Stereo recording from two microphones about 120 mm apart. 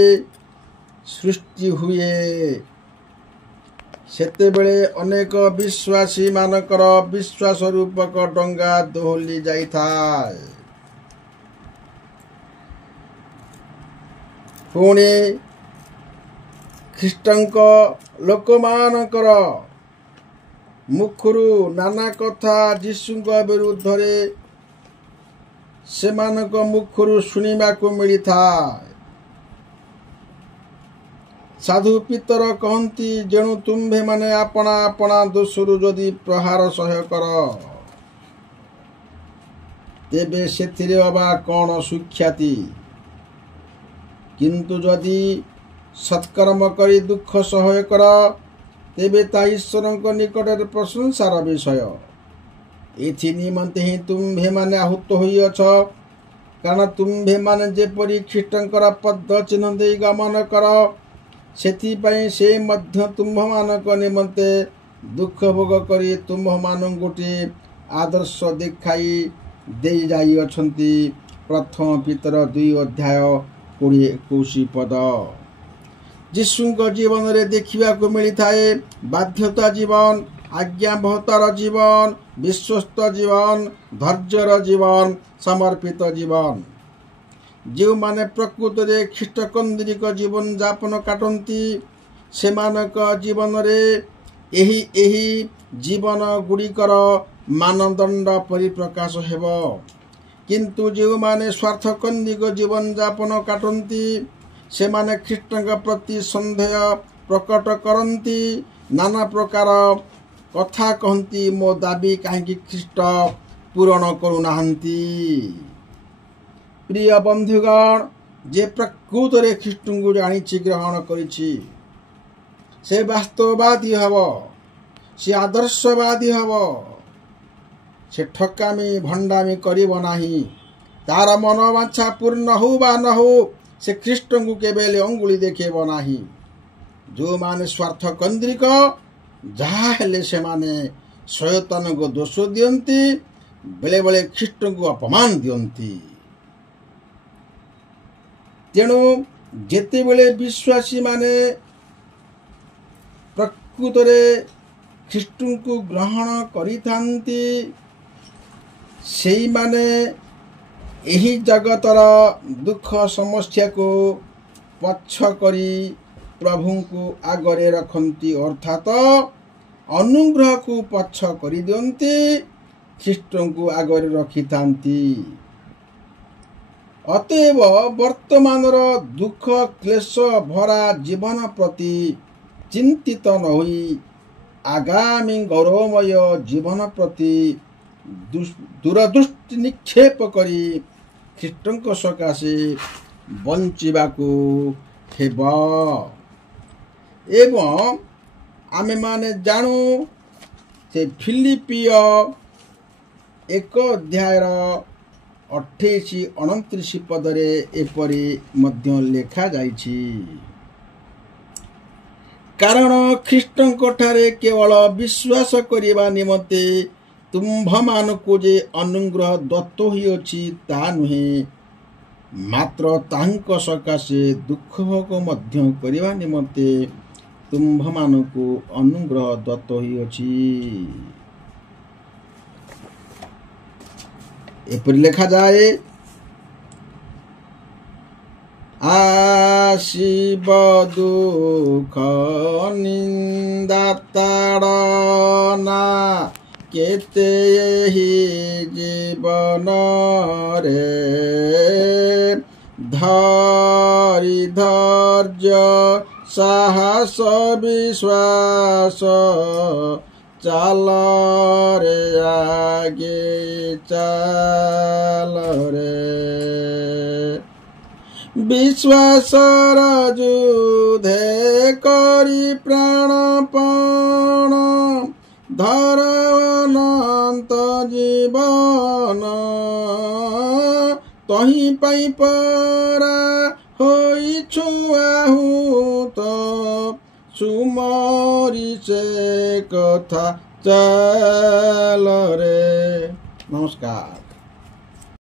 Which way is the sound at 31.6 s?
40° right (ahead or behind).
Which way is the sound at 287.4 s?
45° right (ahead or behind).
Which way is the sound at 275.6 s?
45° right (ahead or behind).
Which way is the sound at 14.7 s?
40° right (ahead or behind).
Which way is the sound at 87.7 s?
40° right (ahead or behind).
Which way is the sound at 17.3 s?
45° right (ahead or behind).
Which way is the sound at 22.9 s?
45° right (ahead or behind).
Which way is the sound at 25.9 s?
45° right (ahead or behind).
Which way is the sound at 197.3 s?
45° right (ahead or behind).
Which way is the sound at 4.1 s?
45° right (ahead or behind).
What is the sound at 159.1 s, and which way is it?
Speech, 60° right (ahead or behind).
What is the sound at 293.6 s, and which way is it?
Speech, 40° right (ahead or behind).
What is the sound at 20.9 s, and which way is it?
Speech, 45° right (ahead or behind).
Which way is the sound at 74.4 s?
45° right (ahead or behind).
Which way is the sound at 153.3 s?
60° right (ahead or behind).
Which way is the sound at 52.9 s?
60° right (ahead or behind).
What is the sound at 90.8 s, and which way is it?
Speech, 40° right (ahead or behind).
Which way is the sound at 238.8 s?
50° right (ahead or behind).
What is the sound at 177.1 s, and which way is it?
Speech, 65° right (ahead or behind).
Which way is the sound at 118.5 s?
45° right (ahead or behind).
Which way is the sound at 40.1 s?
55° right (ahead or behind).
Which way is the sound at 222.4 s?
50° right (ahead or behind).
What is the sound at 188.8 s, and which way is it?
Speech, 65° right (ahead or behind).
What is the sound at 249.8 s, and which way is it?
Mantra, 45° right (ahead or behind).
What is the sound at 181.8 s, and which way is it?
Speech, 60° right (ahead or behind).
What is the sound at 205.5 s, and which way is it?
Speech, 50° right (ahead or behind).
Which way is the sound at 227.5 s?
50° right (ahead or behind).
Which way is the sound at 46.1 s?
60° right (ahead or behind).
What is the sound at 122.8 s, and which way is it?
Speech, 40° right (ahead or behind).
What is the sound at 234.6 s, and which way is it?
Music, 50° right (ahead or behind).